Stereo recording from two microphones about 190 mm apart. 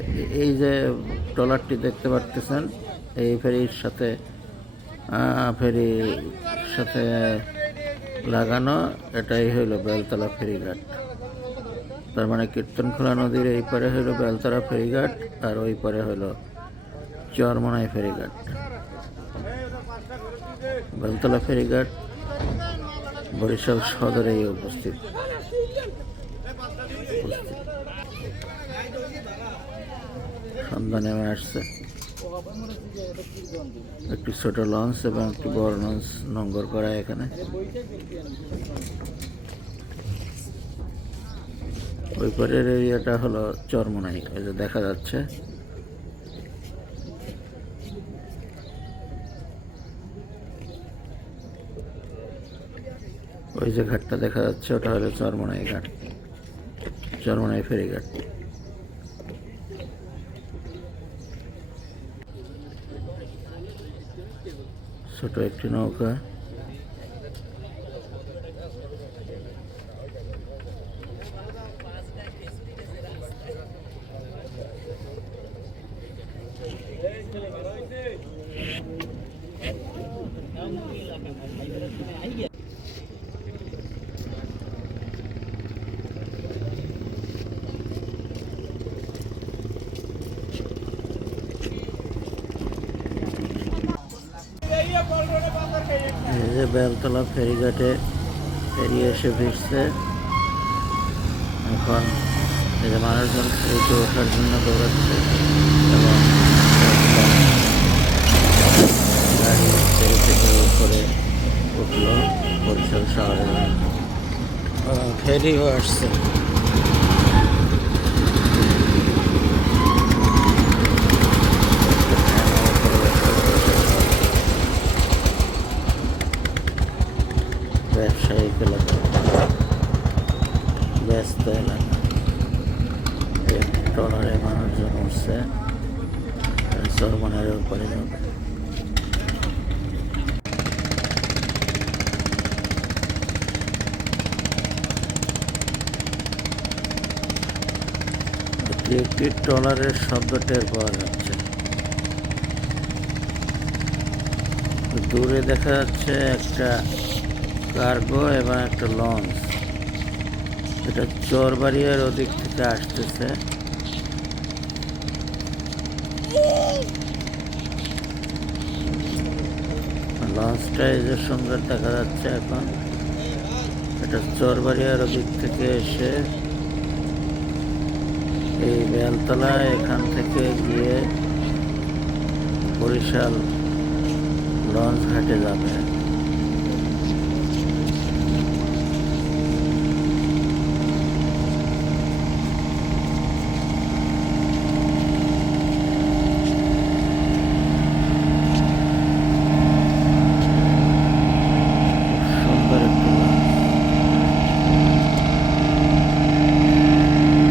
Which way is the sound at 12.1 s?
10° left (ahead or behind).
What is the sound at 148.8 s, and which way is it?
Speech, 45° left (ahead or behind).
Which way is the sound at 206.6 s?
15° right (ahead or behind).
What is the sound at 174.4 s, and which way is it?
Speech, 5° left (ahead or behind).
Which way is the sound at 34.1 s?
10° left (ahead or behind).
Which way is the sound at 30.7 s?
5° left (ahead or behind).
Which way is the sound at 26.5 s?
35° right (ahead or behind).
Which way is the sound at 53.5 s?
10° left (ahead or behind).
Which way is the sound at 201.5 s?
15° right (ahead or behind).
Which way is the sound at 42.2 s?
10° left (ahead or behind).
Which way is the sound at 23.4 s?
10° left (ahead or behind).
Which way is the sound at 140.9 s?
50° left (ahead or behind).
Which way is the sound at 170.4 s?
5° left (ahead or behind).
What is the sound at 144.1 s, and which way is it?
Vehicle, 50° left (ahead or behind).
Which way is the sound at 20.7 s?
10° left (ahead or behind).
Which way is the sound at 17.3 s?
5° left (ahead or behind).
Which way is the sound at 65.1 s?
5° left (ahead or behind).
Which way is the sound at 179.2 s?
5° left (ahead or behind).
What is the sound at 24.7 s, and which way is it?
Speech, 30° right (ahead or behind).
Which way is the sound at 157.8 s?
10° left (ahead or behind).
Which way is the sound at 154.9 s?
50° left (ahead or behind).